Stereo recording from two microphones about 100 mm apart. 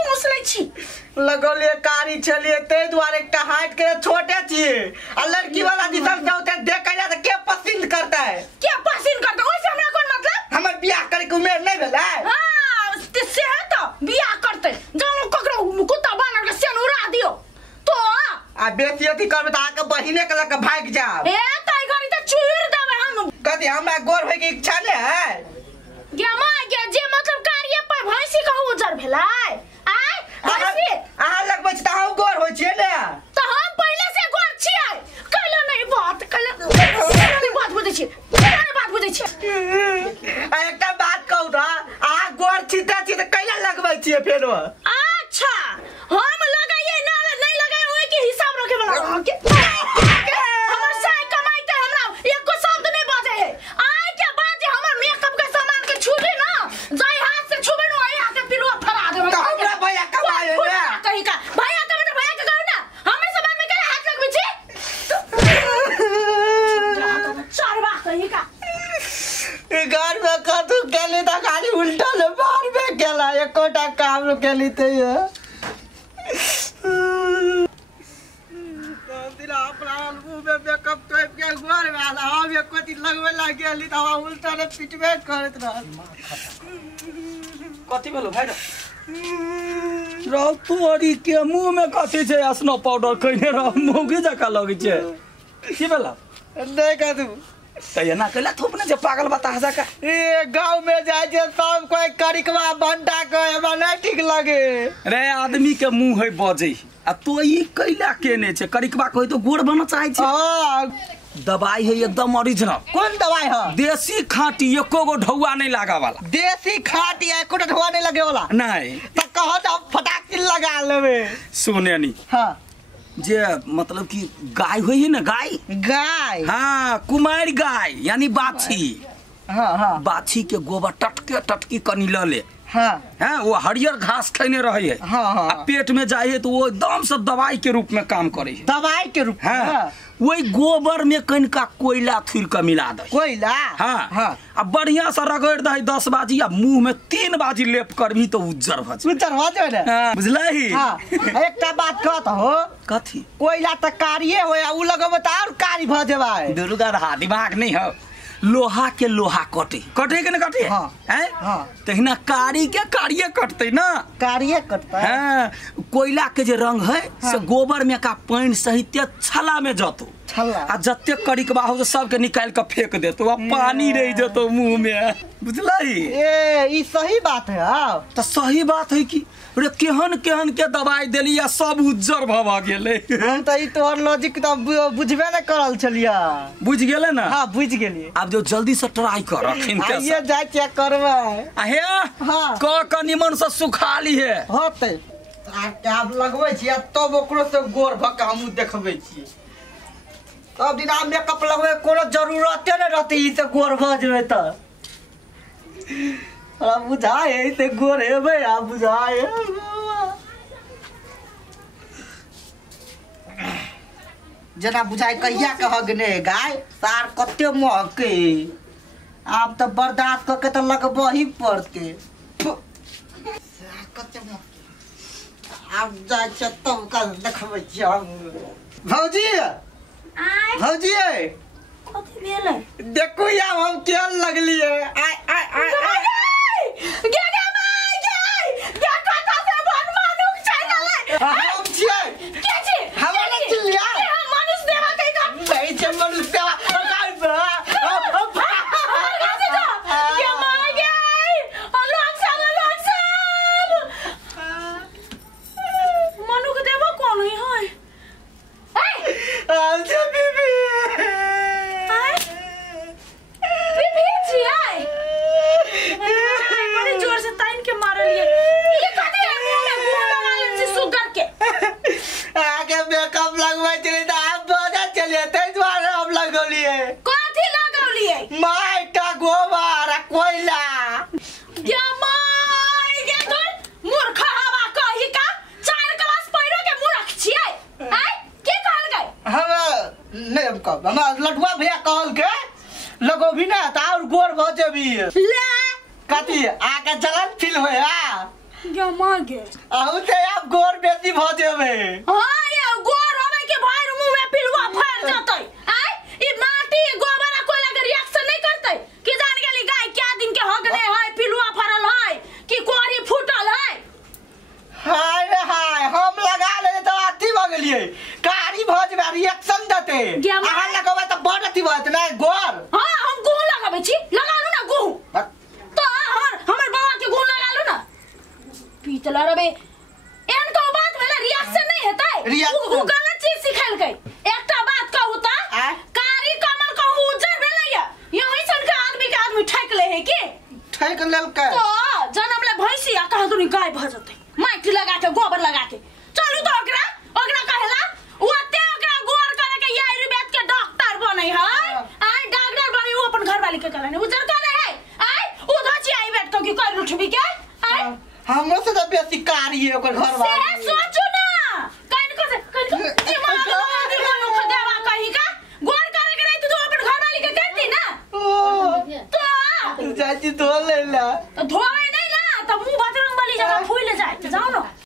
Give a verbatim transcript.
पहुँचले छी लगौलिए कारी छलिए ते द्वारे एकटा हाइट के छोटे छिए आ लड़की वाला दिसन जाउते देखैला त के पसंद करता है के पसंद करता ओइ से हमरा कोन मतलब हमर बियाह करे के उमेर नै भेलै हां से है तो बियाह करते जानो ककरो कुत्ता बानर के सेनुरा दियो तो आ बेटी अथी करबे त आके बहिने के लक भाग जाब ए तई गरी त चुइर देबे हम कथि हमरा गोर होय के इच्छा नै है गे मां गे जे मतलब कार्य पर भैंसी कहू उजर भेलै आय भैंसी आहा लगबै छ त हम गोर होय छियै ने त हम पहिले से गोर छियै कइला नै बात कइला नै बात बुझै छी नै बात बुझै छी आ एकटा बात कहू त आ गोर छिता छी त कइला लगबै छियै फेरो अच्छा हम लगाइए ना नहीं लगाए ओए के हिसाब रखे वाला के हमर साई कमाई त हमरा एको शब्द नहीं बाजे है आय के बात जे हमर मेकअप के सामान के छूबे ना जाई हाथ से छूबे न ओए हाथ से पिलुआ फरा देबे त हमरा भैया कमाए ने कहि का भैया कमे त भैया के कहू ना हमर सामान में के हाथ लगबै छी चारवा कहि का ए घर में कतु केली त खाली उल्टा ले बाहर में केला एकोटा काम केली त ये दिला अपना मुंह में मेकअप टॉप के गोर वाला हम एक कोती लगवे ला गेली त हम उल्टा ने पिटबे करत रह कथि भेलो भाई रो तोरी के मुंह में कथि छै स्नो पाउडर कइने रह मुंगी जका लगे छै की भेला नहीं का तू तय ना कइला थोपने जे पागल बता जका ए गांव में जाय जे सब कोई करिकवा भंडा के हमरा नहीं ठीक लगे रे आदमी के मुंह है बजै आ तो ई कइला केने छै करिकवा कोई तो गोड़ बन चाहे छै हां दवाई है एकदम ओरिजिनल कोन दवाई है देसी खाटी एको गो ढौआ नहीं लागा वाला देसी खाटी एको गो ढौआ नहीं लगे वाला नहीं त कहो त फटाक लगा लेबे सुने नी हां जे मतलब कि गाय होई है ना गाय गाय हां कुमार गाय यानी बाछी हां हां बाछी के गोबर टटके टटकी कनी ल ले हां हां वो हरियर घास खैने रहे है हां हां आ पेट में जाए है तो वो एकदम से दवाई के रूप में काम करे है दवाई के रूप में हां वही गोबर में कनका कोयला थुर के मिला दे कोयला हां हां अब बढ़िया से रगड़ दे दस बाजी आ मुंह में तीन बाजी लेप करबी तो उज्जर भ जाय उज्जर भ जाय ने बुझलही हां एकटा बात कहत हो कथि कोयला त कारिए होय उ लगब त और कारी भ जेबे दुर्गा रहा दिमाग नहीं हो लोहा के लोहा कटे कटे के न कटे हां हैं हां तहिना कारी के कारिए कटते ना कारिए कटता हां कोयला के जे रंग है से गोबर में का पानी सहित छला में जतो छला आ जत्ते करिकबा हो सब के निकाल के फेंक देतो आ पानी रह जतो मुंह में बुझलही ए ई सही बात है हां त सही बात है कि रे केहन केहन के दवाई देली आ सब उज्जर भवा गेले हम त ई तोर लॉजिक त बुझबे न करल छलिया बुझ गेले ना हां बुझ गेली अब जो जल्दी से ट्राई कर अखिन के आइए जा चेक करबे आ हे हां क क निमन से सुखा ली है होते आ कैब लगबै छी तब ओकरो से गोर भक हमहु देखबै छी तब दिन मेकअप लगबै कोनो जरूरते न रहते ई से गोर भ जेबे त अब बुझाए इतने गोरे भाई आप बुझाए जना बुझाए कहिया कहगने गाय सार कते महके आप तो बर्दाश्त करके तो लगबही पड़ते सार कते महके आप जाय छ तब कल देखबै हम भौजी आय भौजी कथि भेलै देखू या हम केल लगलिए आय आय आय गे गे माय गे गे कथा से भन मानुक चलले हम छियै के छी हमरा चिल्ला मनुष्य देवा के का नहीं छै मनुष्य देवा गाय बा गासे जा गे माय गे लोग सब लोग सब मनुक देवा कोन है आ जे बीबी लडुआ भैया कहल के लगो भी ना और गोर भजे भी ले कथी आके जलन फील होया गे मागे आहू ते आप गोर बेसी भजे में हां ये गोर होवे के भाई मुंह में पिलवा फैल जतई आय ई माटी गोबर कोई लगे रिएक्शन नहीं करतई कि जान गेली गाय क्या दिन के हगने है पिलवा फरल है कि कोरी फूटल है हाय रे हाय हम लगा ले तो अथी भ गेलिए कारी भजबा रिएक्शन दते आहा लगबे त बड़ अथी बात ना गोर हां हम गो लगाबे छी लगालू ना गो तो हमर हमर बाबा के गो लगालू ना पीतला रबे एन को बात भेला रिएक्शन नहीं हेतै उ गलत चीज सिखाल गई एकटा बात कहू त कारी कमल कहू उज्जर भेलैया यही सन के आदमी के आदमी ठक ले है की ठक लेल के तो जन्म ले भैंसिया कह दुनी गाय भजते माटी लगा के गोबर लगा के चलू तो ओकरा ओकरा कहला ओते ओकरा गोर करे के ये आयुर्वेद के डॉक्टर बनै है आइ डॉक्टर बनै ओ अपन घर वाली के कहले उजर कहले है आइ ओ धची आयुर्वेद को की कर उठबी के आइ हमरो से त बेसी कारी है ओकर घर वाली से सोचू ना कइन को से कइन दिमाग दिमाग को देवा कहि का गोर करे के नहीं तो अपन घर वाली के कहती ना तो जाची धो लेला तो धोवे नहीं ना त मुंह बाथरूम वाली जगह फूल जाए जाओ ना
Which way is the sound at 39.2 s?
10° left (ahead or behind).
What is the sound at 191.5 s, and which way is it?
A man's voice, 5° left (ahead or behind).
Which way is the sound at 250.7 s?
10° left (ahead or behind).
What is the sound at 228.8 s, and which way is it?
Speech, 10° left (ahead or behind).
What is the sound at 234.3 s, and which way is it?
Laughter, 5° left (ahead or behind).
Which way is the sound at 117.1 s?
5° right (ahead or behind).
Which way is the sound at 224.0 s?
Centre (ahead or behind).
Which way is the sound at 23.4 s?
5° left (ahead or behind).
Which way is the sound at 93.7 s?
5° left (ahead or behind).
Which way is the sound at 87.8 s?
10° left (ahead or behind).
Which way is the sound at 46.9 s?
5° right (ahead or behind).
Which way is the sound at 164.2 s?
5° right (ahead or behind).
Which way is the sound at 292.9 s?
5° right (ahead or behind).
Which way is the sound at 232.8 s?
10° left (ahead or behind).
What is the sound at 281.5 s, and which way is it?
Child singing, 5° left (ahead or behind).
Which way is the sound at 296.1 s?
10° right (ahead or behind).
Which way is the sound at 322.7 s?
5° left (ahead or behind).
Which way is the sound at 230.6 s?
10° left (ahead or behind).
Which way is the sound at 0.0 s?
5° right (ahead or behind).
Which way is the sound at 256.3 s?
10° left (ahead or behind).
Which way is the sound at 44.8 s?
10° right (ahead or behind).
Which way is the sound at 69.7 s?
5° left (ahead or behind).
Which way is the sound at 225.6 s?
5° right (ahead or behind).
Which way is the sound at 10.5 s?
10° left (ahead or behind).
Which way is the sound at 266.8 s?
5° left (ahead or behind).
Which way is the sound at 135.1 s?
5° right (ahead or behind).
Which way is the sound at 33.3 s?
5° right (ahead or behind).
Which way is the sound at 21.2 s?
5° right (ahead or behind).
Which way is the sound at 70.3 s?
5° left (ahead or behind).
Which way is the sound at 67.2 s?
25° right (ahead or behind).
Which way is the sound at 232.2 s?
10° right (ahead or behind).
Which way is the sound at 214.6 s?
Centre (ahead or behind).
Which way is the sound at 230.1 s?
10° right (ahead or behind).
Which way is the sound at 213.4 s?
5° left (ahead or behind).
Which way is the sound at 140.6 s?
5° left (ahead or behind).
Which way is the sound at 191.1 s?
25° left (ahead or behind).